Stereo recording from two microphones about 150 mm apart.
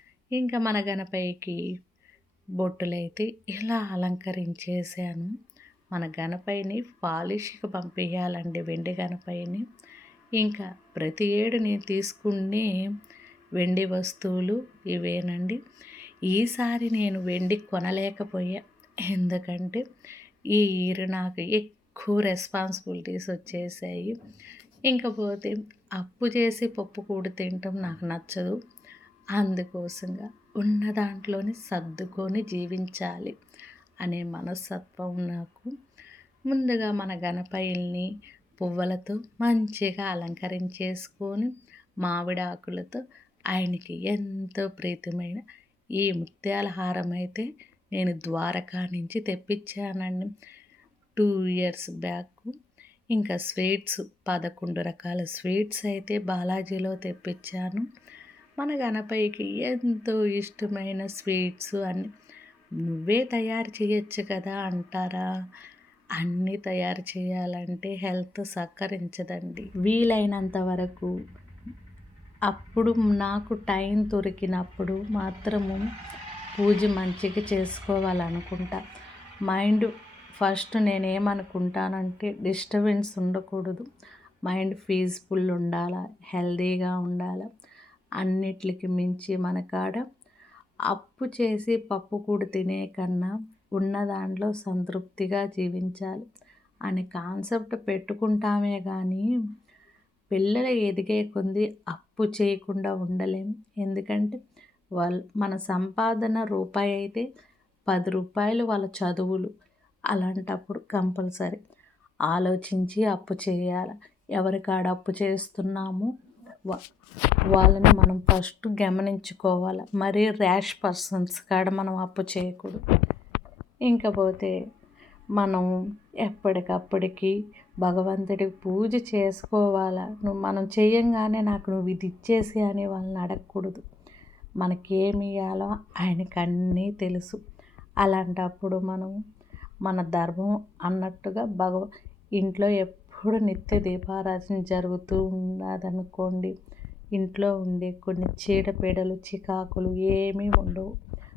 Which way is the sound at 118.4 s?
5° left (ahead or behind).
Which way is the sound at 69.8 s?
10° left (ahead or behind).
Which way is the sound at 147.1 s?
Centre (ahead or behind).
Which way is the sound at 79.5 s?
5° left (ahead or behind).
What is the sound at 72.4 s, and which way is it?
A woman's voice, 5° left (ahead or behind).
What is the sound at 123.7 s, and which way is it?
Speech, 15° right (ahead or behind).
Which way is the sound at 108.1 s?
5° left (ahead or behind).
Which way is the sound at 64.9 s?
15° right (ahead or behind).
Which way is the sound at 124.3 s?
Centre (ahead or behind).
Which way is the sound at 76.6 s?
5° left (ahead or behind).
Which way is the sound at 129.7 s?
15° right (ahead or behind).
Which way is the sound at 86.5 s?
5° left (ahead or behind).